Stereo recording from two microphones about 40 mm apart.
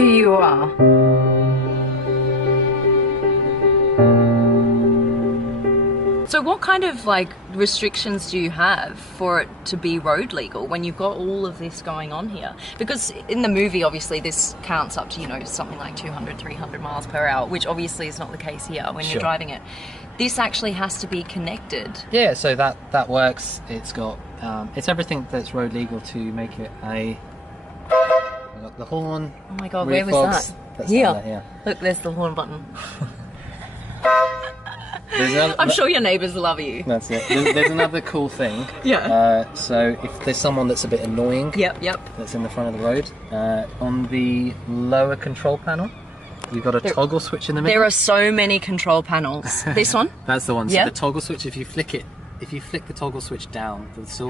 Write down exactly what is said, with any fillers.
you are. So what kind of like restrictions do you have for it to be road legal when you've got all of this going on here? Because in the movie, obviously, this counts up to, you know, something like two hundred, three hundred miles per hour, which obviously is not the case here when sure. you're driving it. This actually has to be connected. Yeah, so that, that works. It's got, um, it's everything that's road legal to make it a, I've got the horn. Oh my God, where was that? That's here. There, yeah. Look, there's the horn button. Another, I'm sure your neighbours love you. That's it. There's, there's another cool thing. Yeah. Uh, so if there's someone that's a bit annoying, yep, yep. that's in the front of the road, uh, on the lower control panel, you've got a there, toggle switch in the middle. There are so many control panels. This one? That's the one. So yeah. the toggle switch, if you flick it, if you flick the toggle switch down, the silver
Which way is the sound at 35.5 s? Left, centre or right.
Centre.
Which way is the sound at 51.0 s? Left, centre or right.
Centre.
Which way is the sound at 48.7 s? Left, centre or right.
Centre.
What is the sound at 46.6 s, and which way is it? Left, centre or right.
Speech, centre.